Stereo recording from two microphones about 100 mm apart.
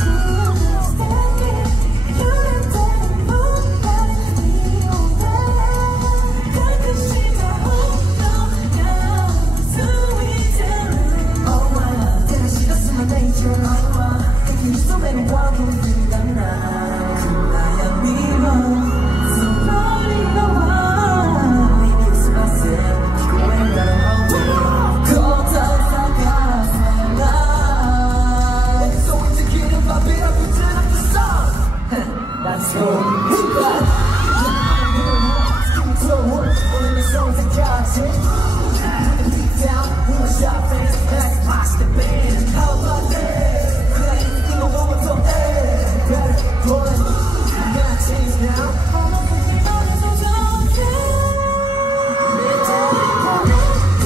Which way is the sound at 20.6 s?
45° right (ahead or behind).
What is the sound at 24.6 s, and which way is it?
Music, 45° right (ahead or behind).